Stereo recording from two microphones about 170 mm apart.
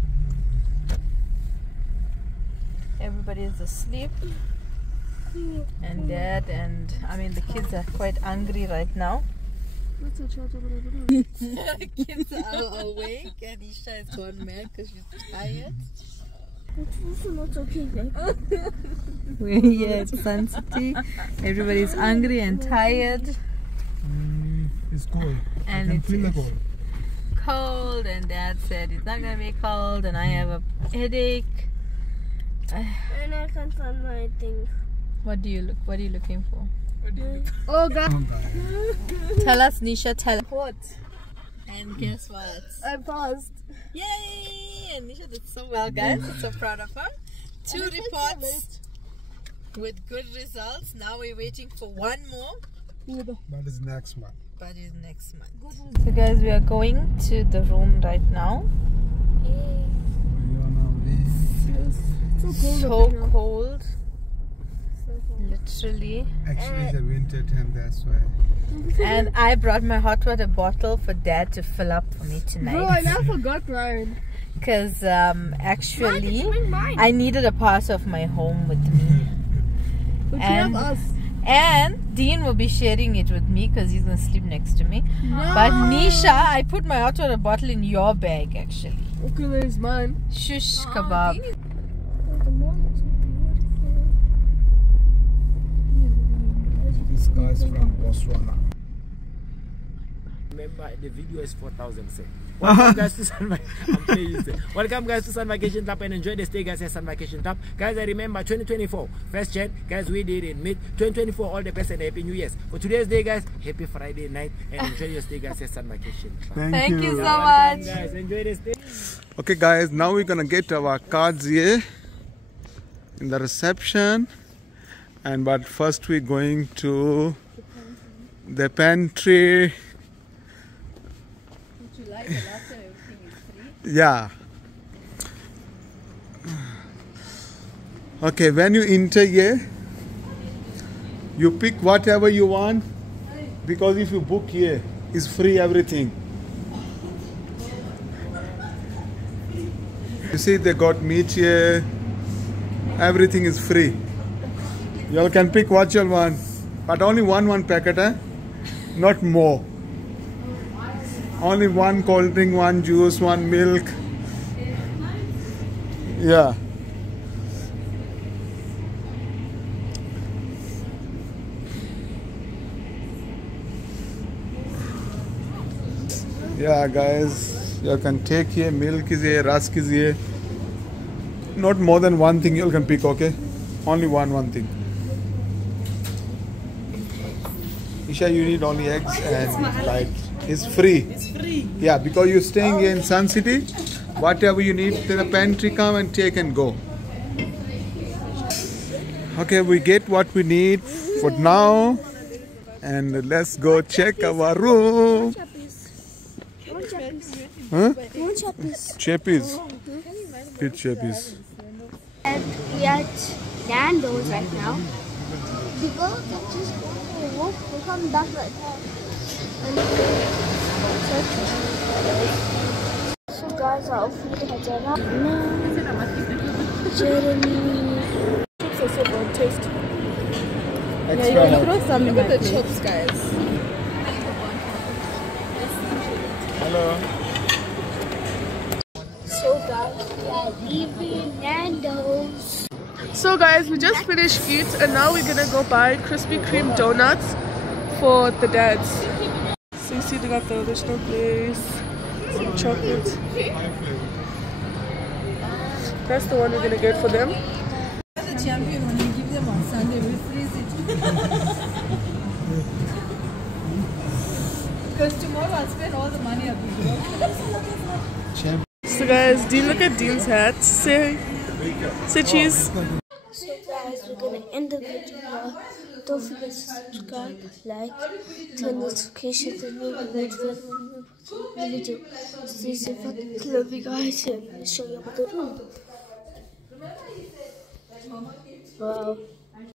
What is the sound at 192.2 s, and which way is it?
Speech, 5° left (ahead or behind).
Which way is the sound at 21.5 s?
10° right (ahead or behind).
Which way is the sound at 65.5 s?
Centre (ahead or behind).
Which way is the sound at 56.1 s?
10° right (ahead or behind).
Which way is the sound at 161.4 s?
15° right (ahead or behind).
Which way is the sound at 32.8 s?
Centre (ahead or behind).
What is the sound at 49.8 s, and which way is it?
Speech, 50° right (ahead or behind).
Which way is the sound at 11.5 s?
65° right (ahead or behind).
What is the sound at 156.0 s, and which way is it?
A man's voice, 10° right (ahead or behind).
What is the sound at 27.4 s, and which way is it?
Speech, centre (ahead or behind).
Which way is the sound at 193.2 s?
10° right (ahead or behind).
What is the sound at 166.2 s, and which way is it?
Speech, 20° right (ahead or behind).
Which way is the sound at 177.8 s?
25° right (ahead or behind).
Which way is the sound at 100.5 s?
Centre (ahead or behind).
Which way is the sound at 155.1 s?
30° right (ahead or behind).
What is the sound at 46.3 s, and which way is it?
Speech, 45° right (ahead or behind).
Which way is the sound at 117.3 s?
5° left (ahead or behind).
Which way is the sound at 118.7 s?
10° right (ahead or behind).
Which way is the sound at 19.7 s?
20° right (ahead or behind).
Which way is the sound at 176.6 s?
5° right (ahead or behind).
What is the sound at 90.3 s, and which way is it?
Speech, centre (ahead or behind).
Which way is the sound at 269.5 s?
10° left (ahead or behind).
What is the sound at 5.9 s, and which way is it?
Speech, centre (ahead or behind).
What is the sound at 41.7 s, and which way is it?
Speech, 45° right (ahead or behind).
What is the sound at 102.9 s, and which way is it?
Speech, 5° right (ahead or behind).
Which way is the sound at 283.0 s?
20° right (ahead or behind).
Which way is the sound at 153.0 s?
10° right (ahead or behind).